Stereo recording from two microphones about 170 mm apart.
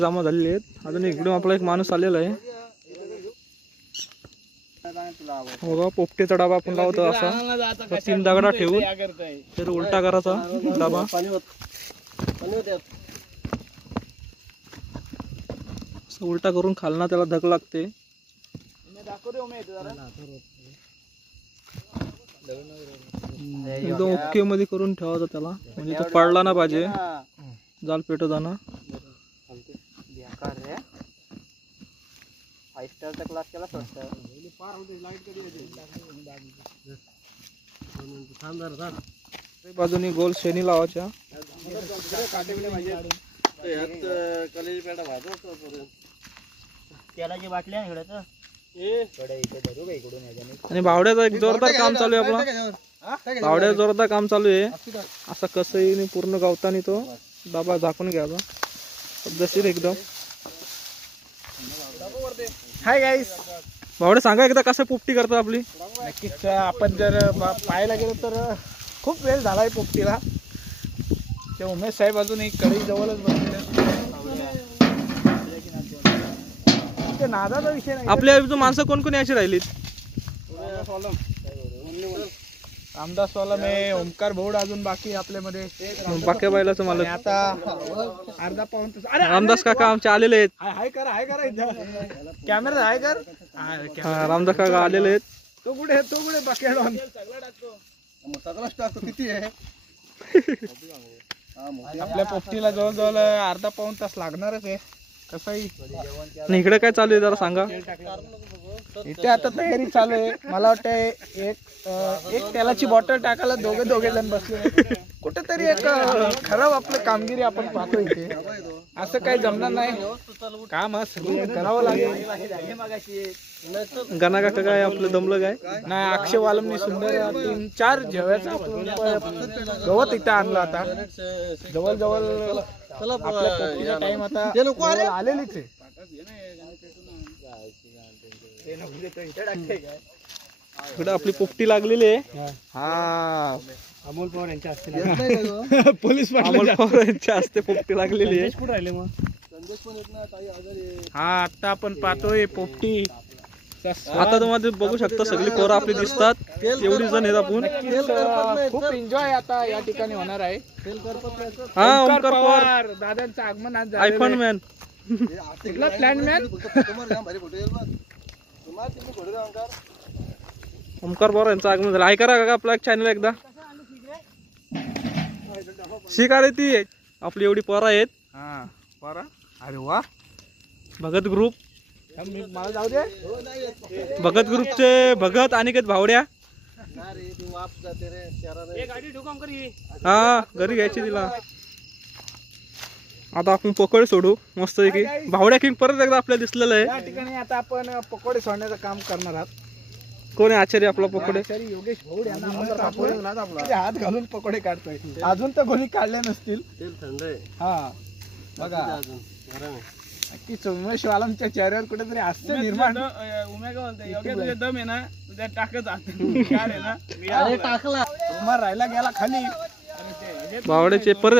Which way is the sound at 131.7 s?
15° left (ahead or behind).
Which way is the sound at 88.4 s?
60° left (ahead or behind).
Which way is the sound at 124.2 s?
5° left (ahead or behind).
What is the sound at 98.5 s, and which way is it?
Speech, 25° right (ahead or behind).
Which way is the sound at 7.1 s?
65° right (ahead or behind).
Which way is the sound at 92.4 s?
25° left (ahead or behind).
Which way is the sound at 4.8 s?
35° right (ahead or behind).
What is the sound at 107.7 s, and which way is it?
Speech, 50° right (ahead or behind).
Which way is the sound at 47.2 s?
5° left (ahead or behind).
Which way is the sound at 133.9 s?
35° left (ahead or behind).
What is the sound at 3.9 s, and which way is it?
Rodents, 70° right (ahead or behind).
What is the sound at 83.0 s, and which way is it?
Speech, 5° right (ahead or behind).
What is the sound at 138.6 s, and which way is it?
Speech, 60° left (ahead or behind).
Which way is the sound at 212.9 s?
5° right (ahead or behind).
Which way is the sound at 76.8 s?
30° left (ahead or behind).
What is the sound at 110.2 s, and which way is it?
Speech, 30° right (ahead or behind).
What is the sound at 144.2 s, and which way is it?
Speech, 55° right (ahead or behind).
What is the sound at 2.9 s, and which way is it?
Cricket, 55° left (ahead or behind).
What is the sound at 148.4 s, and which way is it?
Speech, 55° right (ahead or behind).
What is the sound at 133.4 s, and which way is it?
Speech, 5° right (ahead or behind).